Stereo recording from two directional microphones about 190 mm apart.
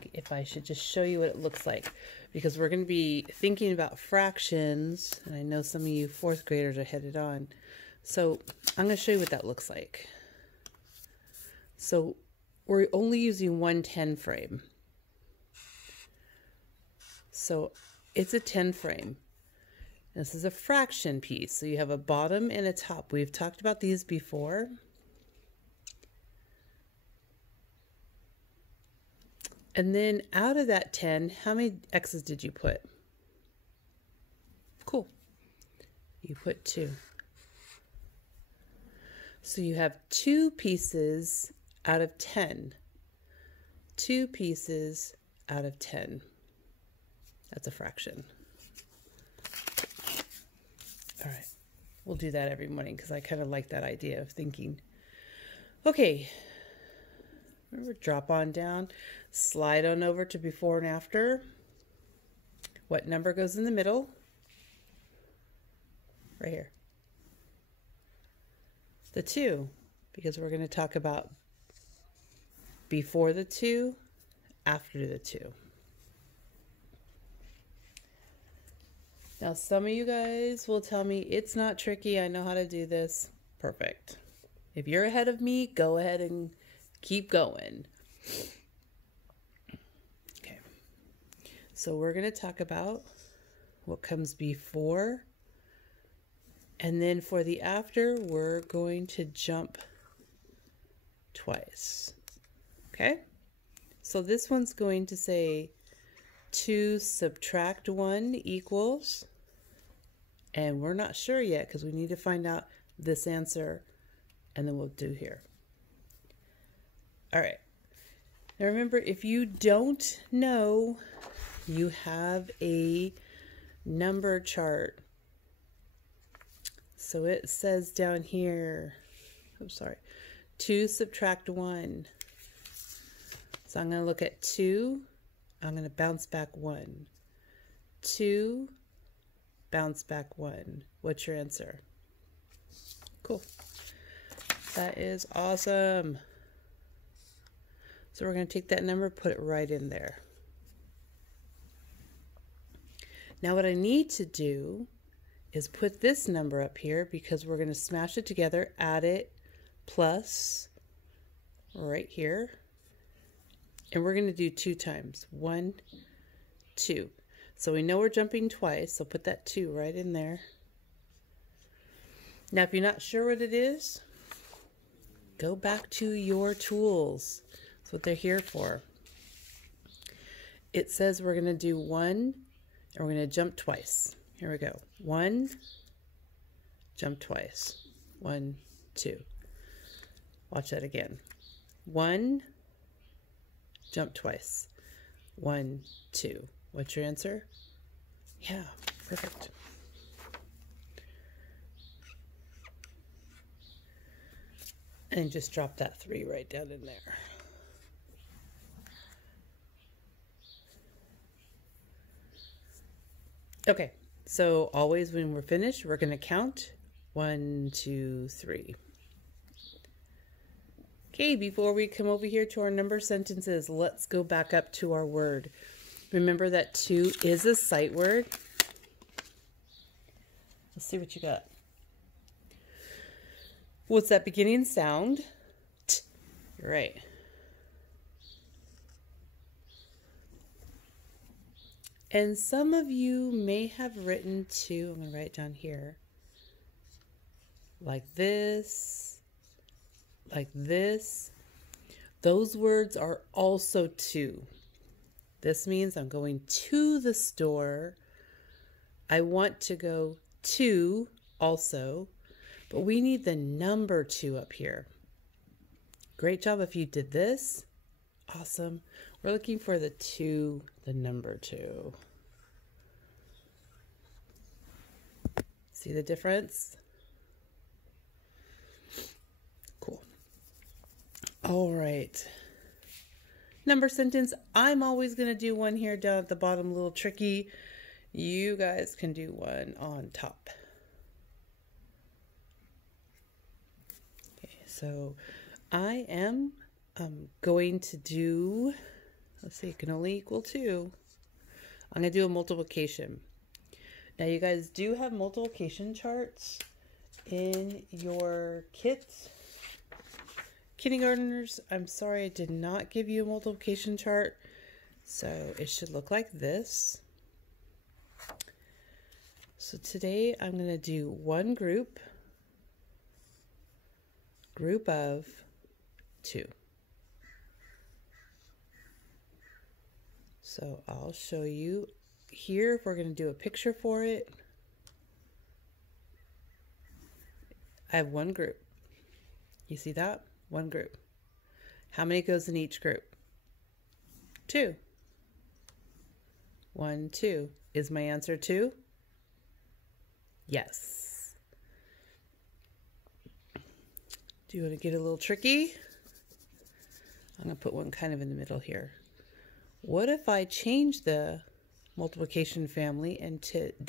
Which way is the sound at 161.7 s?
35° left (ahead or behind).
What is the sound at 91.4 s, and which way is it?
Speech, 35° left (ahead or behind).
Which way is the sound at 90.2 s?
40° left (ahead or behind).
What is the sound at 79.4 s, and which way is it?
Speech, 35° left (ahead or behind).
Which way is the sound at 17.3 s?
30° left (ahead or behind).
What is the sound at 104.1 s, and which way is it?
Speech, 35° left (ahead or behind).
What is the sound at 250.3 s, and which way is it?
Speech, 35° left (ahead or behind).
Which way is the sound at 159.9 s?
35° left (ahead or behind).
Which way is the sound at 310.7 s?
35° left (ahead or behind).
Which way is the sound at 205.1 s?
35° left (ahead or behind).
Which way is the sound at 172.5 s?
35° left (ahead or behind).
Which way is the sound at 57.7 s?
35° left (ahead or behind).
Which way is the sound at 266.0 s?
35° left (ahead or behind).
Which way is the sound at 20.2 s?
35° left (ahead or behind).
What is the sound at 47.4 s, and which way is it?
Speech, 35° left (ahead or behind).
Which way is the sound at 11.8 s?
30° left (ahead or behind).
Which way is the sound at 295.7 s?
35° left (ahead or behind).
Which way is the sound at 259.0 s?
35° left (ahead or behind).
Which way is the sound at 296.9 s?
35° left (ahead or behind).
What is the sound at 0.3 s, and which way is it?
Speech, 25° left (ahead or behind).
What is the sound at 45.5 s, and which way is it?
Speech, 35° left (ahead or behind).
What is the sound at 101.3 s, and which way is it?
Speech, 35° left (ahead or behind).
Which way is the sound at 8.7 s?
35° left (ahead or behind).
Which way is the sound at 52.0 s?
35° left (ahead or behind).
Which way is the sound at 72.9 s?
35° left (ahead or behind).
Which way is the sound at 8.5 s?
15° left (ahead or behind).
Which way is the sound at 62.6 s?
35° left (ahead or behind).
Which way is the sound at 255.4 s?
35° left (ahead or behind).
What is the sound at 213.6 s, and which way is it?
Speech, 35° left (ahead or behind).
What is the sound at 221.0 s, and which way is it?
Speech, 35° left (ahead or behind).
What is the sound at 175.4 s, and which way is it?
Speech, 35° left (ahead or behind).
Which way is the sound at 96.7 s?
35° left (ahead or behind).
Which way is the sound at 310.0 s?
20° left (ahead or behind).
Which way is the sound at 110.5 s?
35° left (ahead or behind).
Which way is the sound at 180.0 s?
35° left (ahead or behind).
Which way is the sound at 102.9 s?
35° left (ahead or behind).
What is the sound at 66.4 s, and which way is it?
Speech, 35° left (ahead or behind).